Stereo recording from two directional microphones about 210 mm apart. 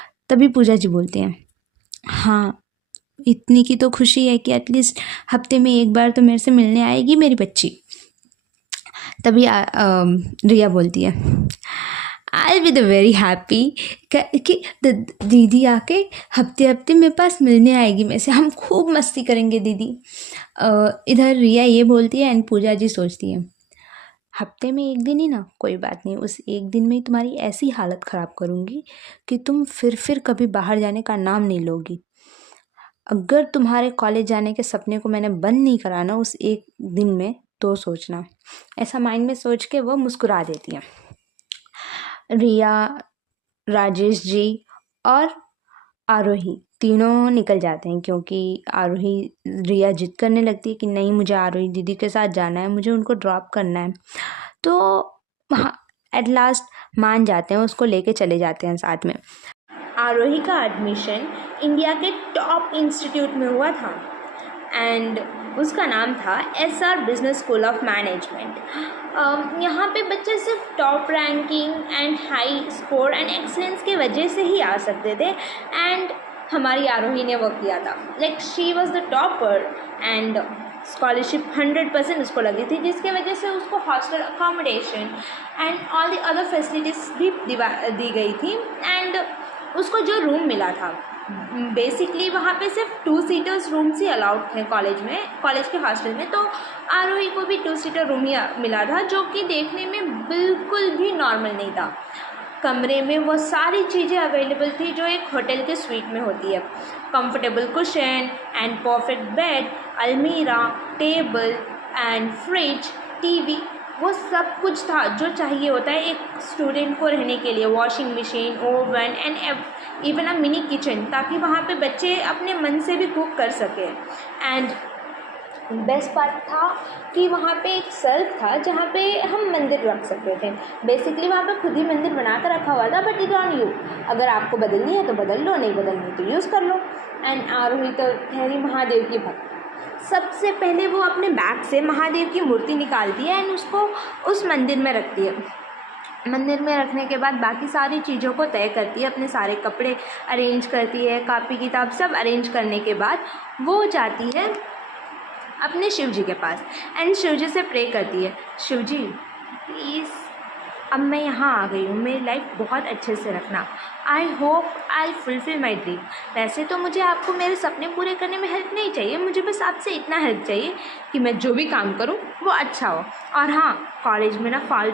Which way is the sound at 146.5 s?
5° right (ahead or behind).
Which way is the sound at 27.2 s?
25° right (ahead or behind).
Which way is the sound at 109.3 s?
5° right (ahead or behind).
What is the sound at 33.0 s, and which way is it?
Speech, 30° right (ahead or behind).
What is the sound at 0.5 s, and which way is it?
Speech, 35° right (ahead or behind).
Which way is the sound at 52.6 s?
75° right (ahead or behind).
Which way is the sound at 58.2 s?
35° right (ahead or behind).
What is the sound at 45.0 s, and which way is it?
Speech, 65° right (ahead or behind).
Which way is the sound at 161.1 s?
5° right (ahead or behind).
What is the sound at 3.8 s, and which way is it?
Speech, 40° right (ahead or behind).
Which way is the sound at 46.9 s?
70° right (ahead or behind).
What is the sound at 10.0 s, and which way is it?
Speech, 35° right (ahead or behind).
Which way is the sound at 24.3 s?
30° right (ahead or behind).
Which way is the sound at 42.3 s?
65° right (ahead or behind).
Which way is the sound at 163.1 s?
5° right (ahead or behind).